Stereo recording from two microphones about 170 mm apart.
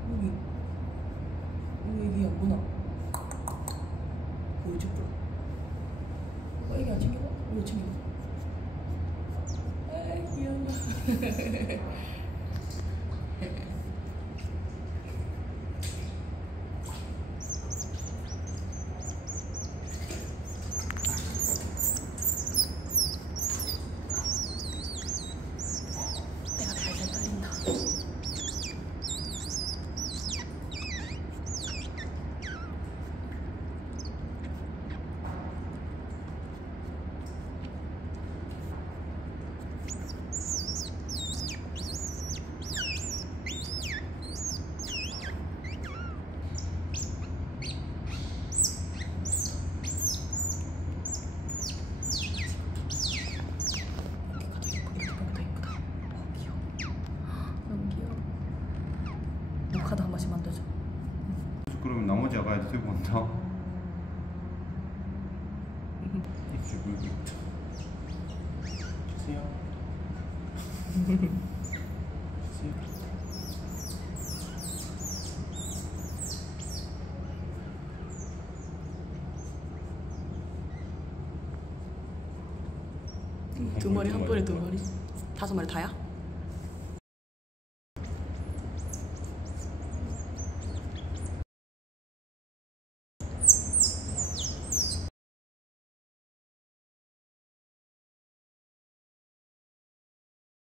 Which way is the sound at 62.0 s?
50° left (ahead or behind).